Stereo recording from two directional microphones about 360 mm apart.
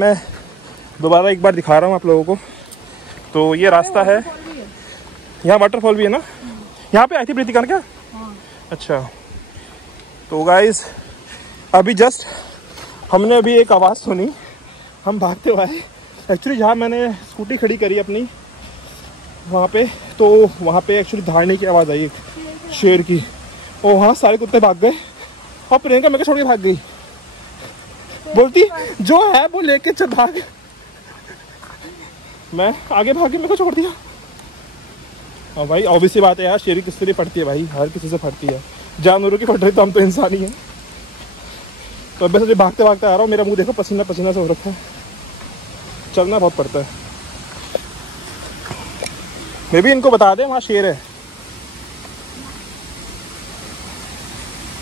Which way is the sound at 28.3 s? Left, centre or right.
Centre.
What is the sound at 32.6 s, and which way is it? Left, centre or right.
Speech, centre.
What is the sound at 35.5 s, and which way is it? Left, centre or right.
Speech, centre.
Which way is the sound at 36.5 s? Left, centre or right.
Centre.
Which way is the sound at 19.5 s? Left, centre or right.
Centre.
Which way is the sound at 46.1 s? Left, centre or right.
Centre.